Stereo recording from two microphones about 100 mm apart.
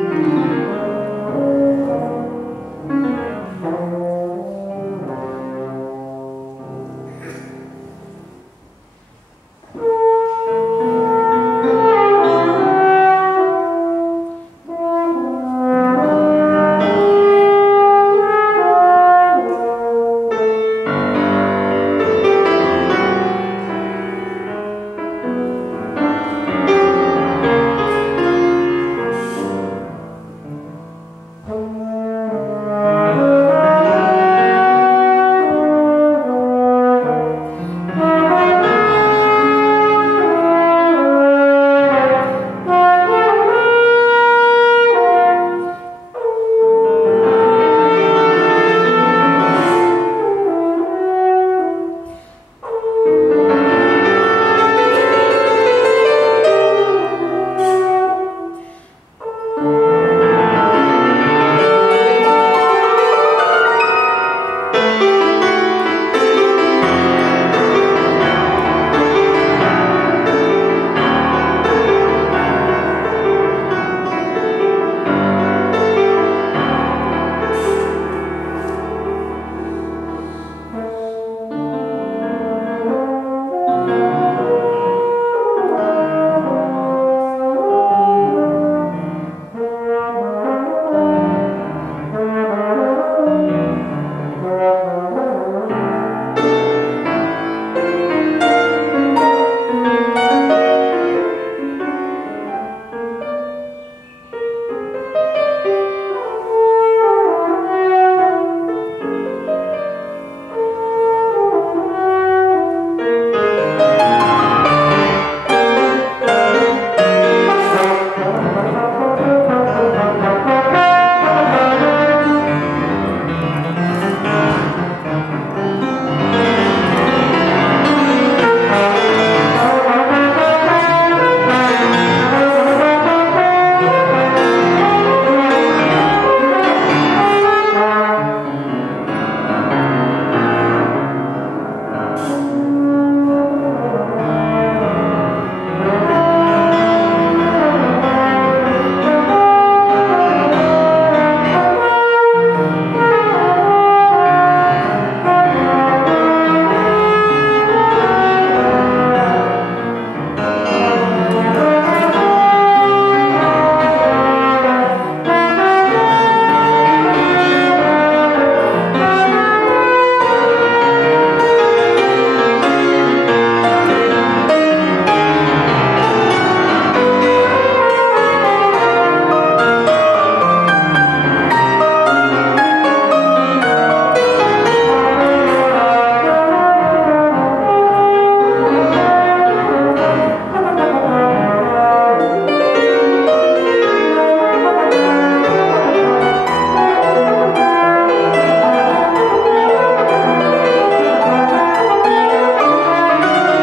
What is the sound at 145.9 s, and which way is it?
Music, 5° right (ahead or behind).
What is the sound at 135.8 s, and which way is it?
Music, centre (ahead or behind).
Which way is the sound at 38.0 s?
5° right (ahead or behind).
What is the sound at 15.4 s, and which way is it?
Brass instrument, centre (ahead or behind).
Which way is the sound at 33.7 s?
5° right (ahead or behind).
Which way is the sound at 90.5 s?
10° right (ahead or behind).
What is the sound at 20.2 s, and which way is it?
Music, 5° right (ahead or behind).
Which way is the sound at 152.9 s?
10° right (ahead or behind).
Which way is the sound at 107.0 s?
5° right (ahead or behind).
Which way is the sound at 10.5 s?
5° right (ahead or behind).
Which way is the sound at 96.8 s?
5° right (ahead or behind).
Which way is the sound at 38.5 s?
Centre (ahead or behind).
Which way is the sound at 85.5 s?
5° right (ahead or behind).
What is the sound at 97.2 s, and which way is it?
Music, 20° right (ahead or behind).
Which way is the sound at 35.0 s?
5° right (ahead or behind).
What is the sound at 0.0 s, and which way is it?
Music, 5° right (ahead or behind).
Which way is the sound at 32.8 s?
5° right (ahead or behind).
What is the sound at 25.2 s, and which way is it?
Music, 5° left (ahead or behind).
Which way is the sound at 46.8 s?
Centre (ahead or behind).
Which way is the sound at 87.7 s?
Centre (ahead or behind).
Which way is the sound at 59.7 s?
5° right (ahead or behind).